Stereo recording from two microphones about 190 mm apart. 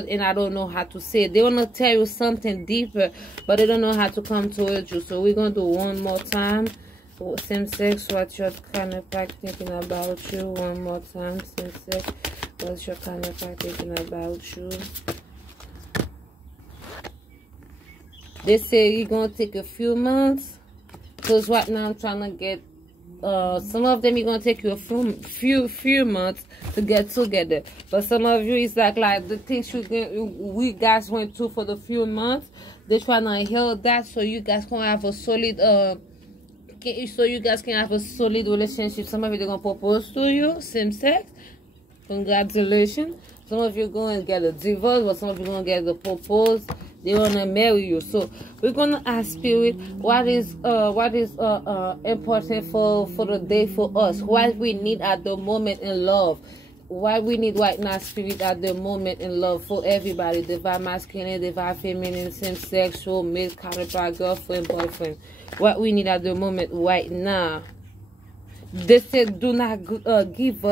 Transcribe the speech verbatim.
and I don't know how to say it. They want to tell you something deeper, but they don't know how to come towards you. So we're going to do one more time. Same sex, what your kind of pack thinking about you? One more time. Same sex, what's your kind of pack thinking about you? They say you're going to take a few months. Because right now I'm trying to get, uh, some of them you're going to take you a few, few, few months to get together. But some of you, it's like, like the things you get, we guys went through for the few months. They're trying to heal that so you guys can have a solid, uh, so you guys can have a solid relationship. Some of you, they're going to propose to you, same sex. Congratulations. Some of you going to get a divorce, but some of you going to get the propose. They want to marry you. So we're going to ask Spirit what is uh what is uh, uh important for for the day for us, what we need at the moment in love, what we need right now, Spirit, at the moment in love for everybody, divine masculine, divine feminine, same sexual, male, counterpart, girlfriend, boyfriend, what we need at the moment right now. They said do not uh, give up.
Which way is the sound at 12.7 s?
10° left (ahead or behind).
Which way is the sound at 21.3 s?
20° left (ahead or behind).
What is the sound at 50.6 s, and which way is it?
A woman's voice, 15° left (ahead or behind).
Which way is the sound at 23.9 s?
5° left (ahead or behind).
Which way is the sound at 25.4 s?
50° left (ahead or behind).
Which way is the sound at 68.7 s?
15° left (ahead or behind).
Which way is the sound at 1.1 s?
50° left (ahead or behind).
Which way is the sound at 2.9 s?
5° left (ahead or behind).